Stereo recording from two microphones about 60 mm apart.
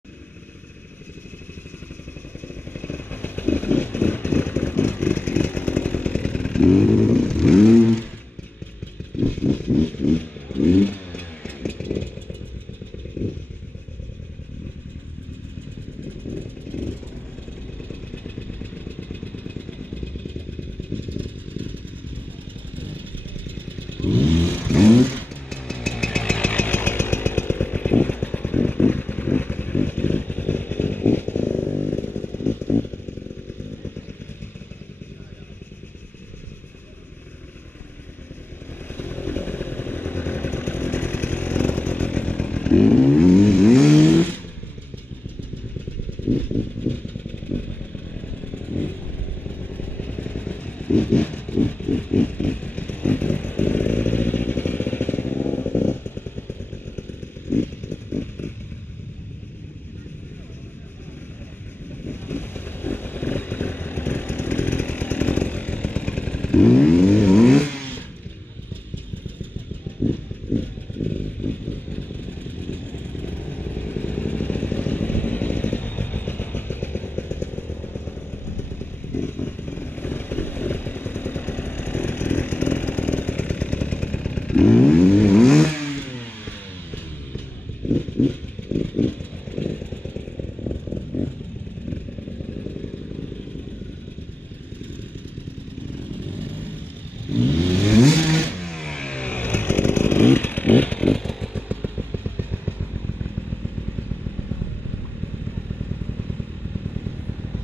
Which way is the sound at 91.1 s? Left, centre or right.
Left.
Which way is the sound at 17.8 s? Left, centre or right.
Left.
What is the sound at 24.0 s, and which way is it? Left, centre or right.
Vehicle, left.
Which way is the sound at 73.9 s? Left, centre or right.
Left.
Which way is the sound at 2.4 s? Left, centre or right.
Left.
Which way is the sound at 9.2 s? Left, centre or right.
Left.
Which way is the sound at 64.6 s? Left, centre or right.
Left.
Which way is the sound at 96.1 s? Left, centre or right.
Left.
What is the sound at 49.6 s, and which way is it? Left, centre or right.
Vehicle, left.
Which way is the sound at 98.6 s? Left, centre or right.
Centre.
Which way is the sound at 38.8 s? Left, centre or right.
Left.